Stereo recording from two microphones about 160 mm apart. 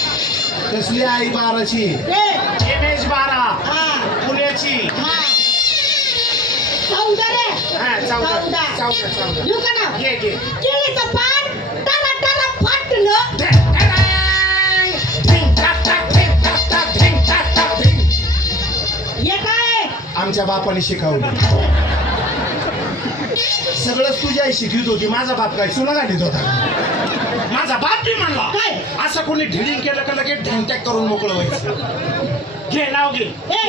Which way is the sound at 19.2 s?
20° left (ahead or behind).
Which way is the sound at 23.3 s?
20° left (ahead or behind).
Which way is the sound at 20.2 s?
20° left (ahead or behind).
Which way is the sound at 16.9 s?
25° left (ahead or behind).